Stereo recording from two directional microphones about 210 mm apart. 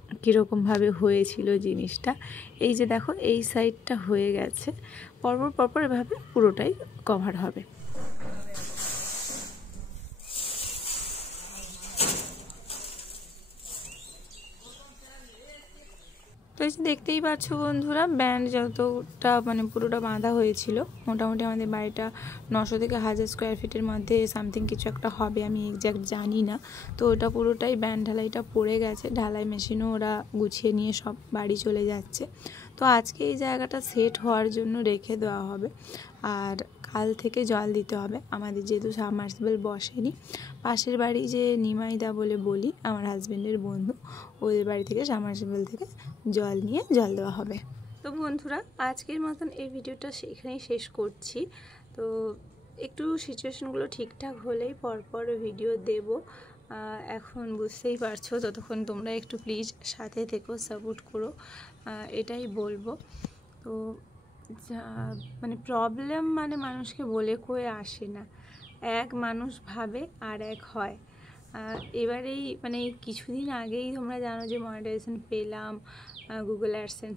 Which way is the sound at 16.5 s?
10° left (ahead or behind).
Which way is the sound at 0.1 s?
5° left (ahead or behind).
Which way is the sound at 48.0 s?
Centre (ahead or behind).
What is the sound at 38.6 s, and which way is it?
Speech, 15° left (ahead or behind).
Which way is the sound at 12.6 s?
25° left (ahead or behind).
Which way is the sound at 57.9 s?
5° left (ahead or behind).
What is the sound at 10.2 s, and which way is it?
Snake, 25° left (ahead or behind).